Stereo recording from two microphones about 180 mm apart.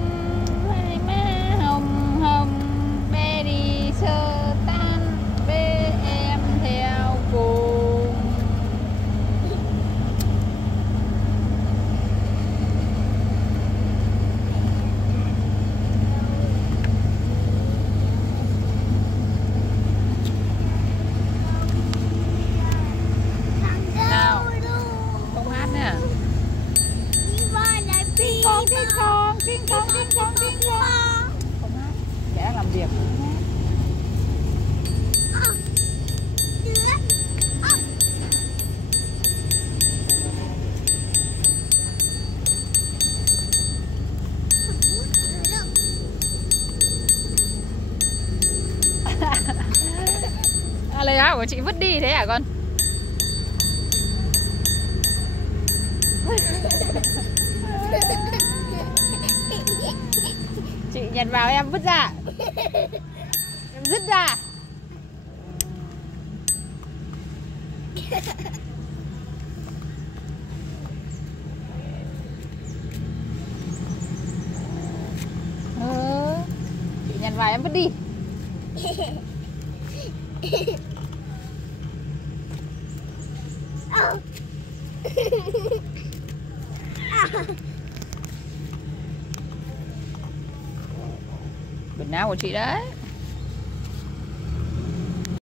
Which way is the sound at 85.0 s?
45° left (ahead or behind).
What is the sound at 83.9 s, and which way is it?
Dog, 35° left (ahead or behind).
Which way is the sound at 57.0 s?
45° left (ahead or behind).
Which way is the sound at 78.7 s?
50° left (ahead or behind).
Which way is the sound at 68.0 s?
60° left (ahead or behind).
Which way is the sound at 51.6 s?
10° right (ahead or behind).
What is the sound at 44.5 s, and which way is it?
Music, 60° left (ahead or behind).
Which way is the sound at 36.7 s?
35° left (ahead or behind).